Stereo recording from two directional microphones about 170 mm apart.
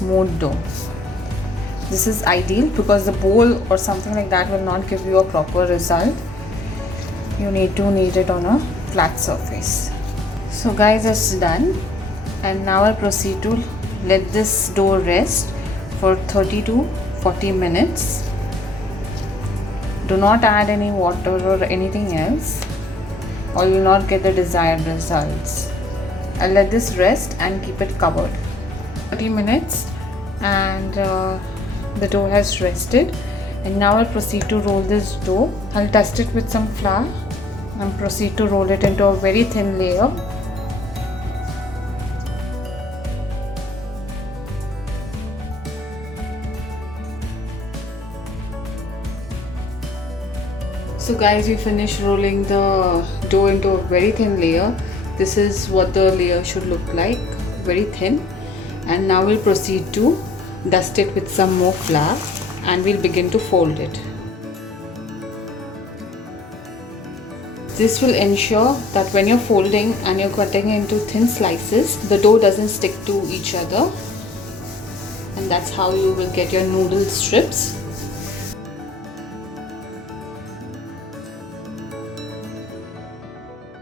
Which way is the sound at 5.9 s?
20° left (ahead or behind).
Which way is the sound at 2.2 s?
15° left (ahead or behind).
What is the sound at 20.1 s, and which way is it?
A woman's voice, 15° left (ahead or behind).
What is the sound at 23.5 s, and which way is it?
A woman's voice, 20° left (ahead or behind).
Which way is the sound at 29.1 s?
15° left (ahead or behind).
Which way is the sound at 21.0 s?
15° left (ahead or behind).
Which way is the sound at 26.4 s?
15° left (ahead or behind).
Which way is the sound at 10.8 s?
15° left (ahead or behind).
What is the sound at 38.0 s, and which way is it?
A woman's voice, 20° left (ahead or behind).